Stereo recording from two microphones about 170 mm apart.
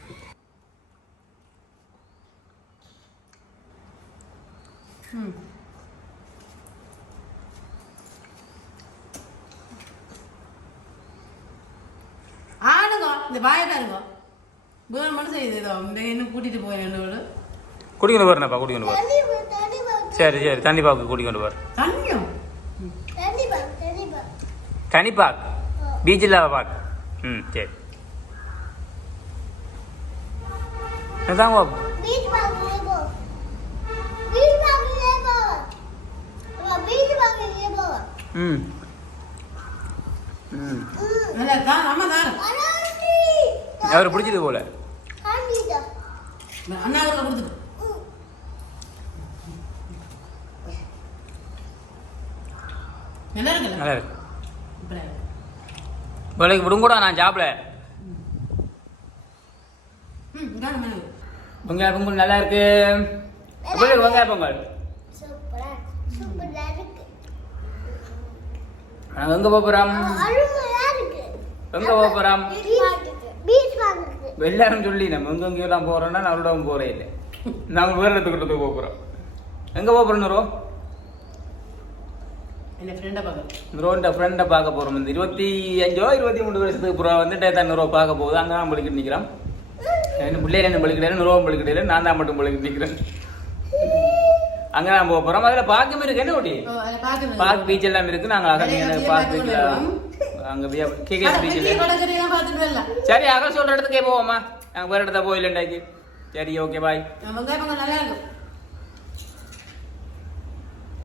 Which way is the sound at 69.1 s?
10° left (ahead or behind).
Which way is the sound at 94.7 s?
5° left (ahead or behind).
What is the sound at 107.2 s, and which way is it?
Speech, 15° right (ahead or behind).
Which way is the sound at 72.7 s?
Centre (ahead or behind).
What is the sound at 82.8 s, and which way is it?
A man's voice, 10° right (ahead or behind).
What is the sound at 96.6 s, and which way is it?
A woman's voice, 20° right (ahead or behind).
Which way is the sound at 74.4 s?
10° left (ahead or behind).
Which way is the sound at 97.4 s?
5° left (ahead or behind).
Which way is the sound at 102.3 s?
20° right (ahead or behind).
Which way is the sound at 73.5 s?
Centre (ahead or behind).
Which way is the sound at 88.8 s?
5° left (ahead or behind).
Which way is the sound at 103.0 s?
Centre (ahead or behind).